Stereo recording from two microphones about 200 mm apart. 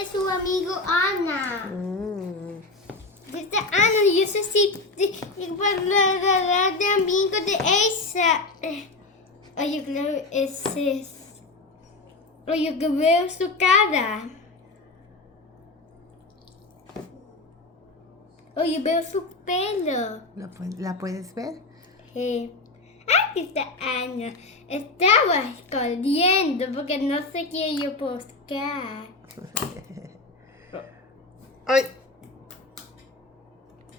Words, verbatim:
Su amigo Ana. Mm. Este Ana, yo sé si hablar de amigo de esa. Oh, yo creo ese es. Oh, yo veo su cara. Oh, yo veo su pelo. ¿La, la puedes ver? Sí. Aquí está Ana. Estaba escondiendo porque no sé quién yo buscar. ¡Ay!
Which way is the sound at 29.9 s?
15° right (ahead or behind).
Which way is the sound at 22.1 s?
35° left (ahead or behind).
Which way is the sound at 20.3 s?
15° right (ahead or behind).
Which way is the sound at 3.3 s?
35° left (ahead or behind).